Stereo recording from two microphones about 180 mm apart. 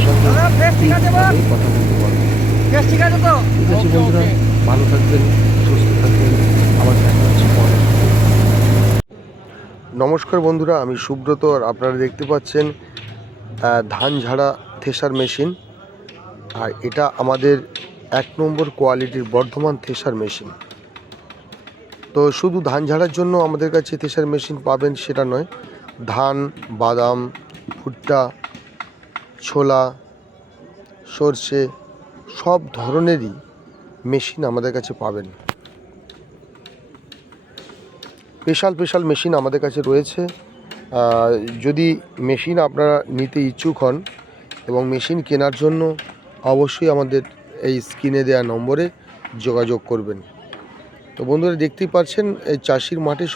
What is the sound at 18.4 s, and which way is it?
Speech, centre (ahead or behind).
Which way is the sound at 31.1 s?
5° left (ahead or behind).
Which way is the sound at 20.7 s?
70° left (ahead or behind).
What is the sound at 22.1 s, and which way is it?
Speech, centre (ahead or behind).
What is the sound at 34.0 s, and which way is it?
Speech, 5° left (ahead or behind).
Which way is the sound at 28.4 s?
70° left (ahead or behind).